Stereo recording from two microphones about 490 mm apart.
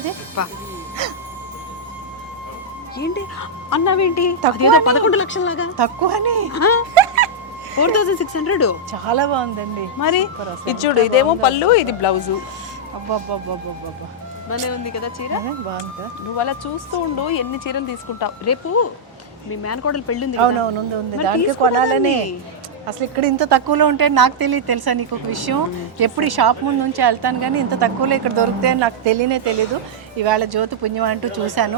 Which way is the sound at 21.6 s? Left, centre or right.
Right.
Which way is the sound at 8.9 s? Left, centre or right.
Right.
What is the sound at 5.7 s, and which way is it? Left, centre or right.
A woman's voice, right.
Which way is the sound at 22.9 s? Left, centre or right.
Right.